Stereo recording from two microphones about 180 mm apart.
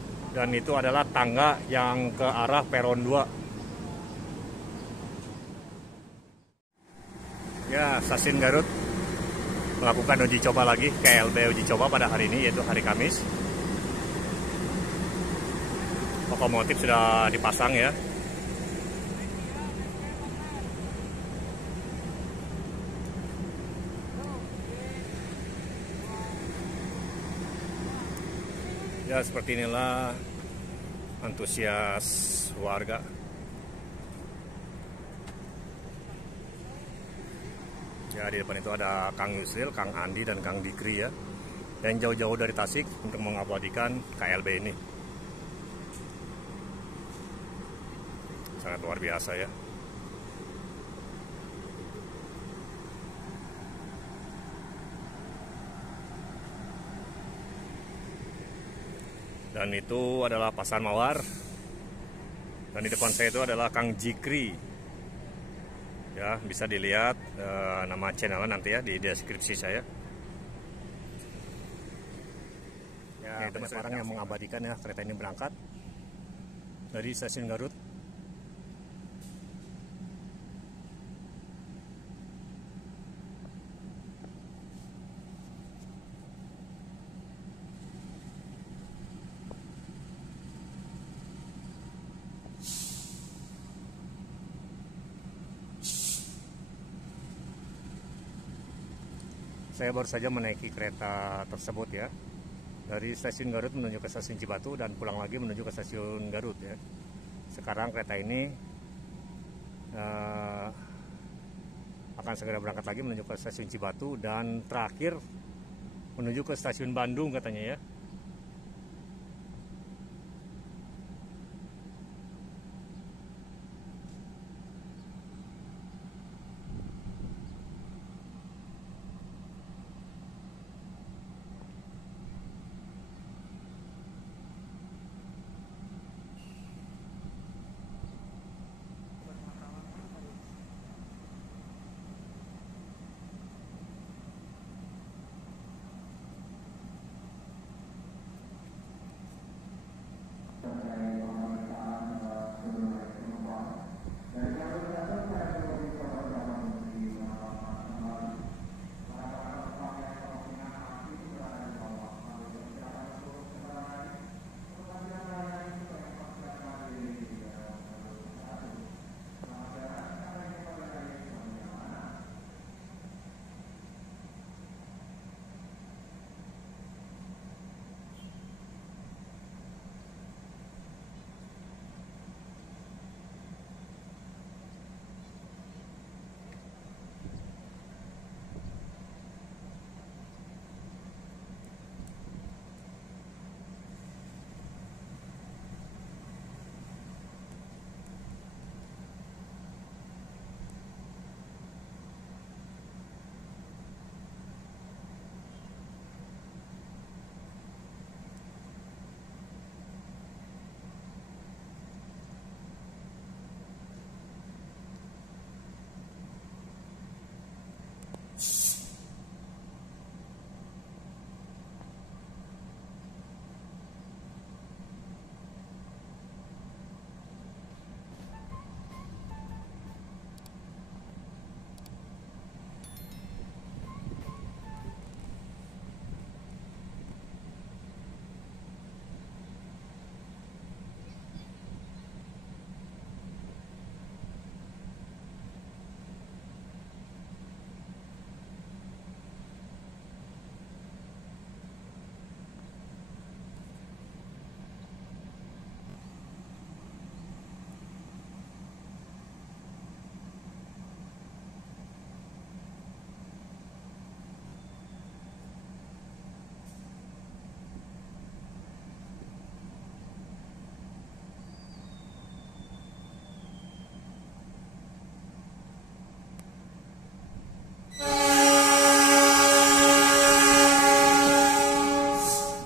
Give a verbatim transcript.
Dan itu adalah tangga yang ke arah peron dua. Ya, Stasiun Garut melakukan uji coba lagi, K L B uji coba pada hari ini, yaitu hari Kamis. Lokomotif sudah dipasang ya. Ya, seperti inilah antusias warga. Ya, di depan itu ada Kang Yusril, Kang Andi, dan Kang Dikri ya, yang jauh-jauh dari Tasik untuk mengabadikan K L B ini. Sangat luar biasa ya. Dan itu adalah Pasar Mawar. Dan di depan saya itu adalah Kang Jikri. Ya, bisa dilihat eh, nama channelnya nanti ya di deskripsi saya. Ya, banyak orang yang mengabadikan ya kereta ini berangkat dari Stasiun Garut. Saya baru saja menaiki kereta tersebut ya, dari Stasiun Garut menuju ke Stasiun Cibatu dan pulang lagi menuju ke Stasiun Garut ya. Sekarang kereta ini uh, akan segera berangkat lagi menuju ke Stasiun Cibatu dan terakhir menuju ke Stasiun Bandung katanya ya.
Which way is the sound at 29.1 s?
5° right (ahead or behind).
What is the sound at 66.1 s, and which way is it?
Speech, 10° right (ahead or behind).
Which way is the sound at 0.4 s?
10° right (ahead or behind).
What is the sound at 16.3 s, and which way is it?
Speech, 5° left (ahead or behind).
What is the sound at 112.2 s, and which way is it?
Speech, 15° right (ahead or behind).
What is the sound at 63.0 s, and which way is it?
Speech, 10° right (ahead or behind).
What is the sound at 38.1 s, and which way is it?
Speech, 15° right (ahead or behind).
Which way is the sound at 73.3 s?
15° right (ahead or behind).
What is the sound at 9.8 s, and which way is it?
Speech, 15° right (ahead or behind).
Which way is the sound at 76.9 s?
15° right (ahead or behind).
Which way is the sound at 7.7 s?
15° right (ahead or behind).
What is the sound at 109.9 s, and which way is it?
Speech, 15° right (ahead or behind).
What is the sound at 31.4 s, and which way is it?
Speech, 5° right (ahead or behind).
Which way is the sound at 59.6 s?
5° right (ahead or behind).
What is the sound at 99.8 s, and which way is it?
Speech, 20° right (ahead or behind).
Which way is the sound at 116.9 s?
5° right (ahead or behind).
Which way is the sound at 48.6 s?
10° right (ahead or behind).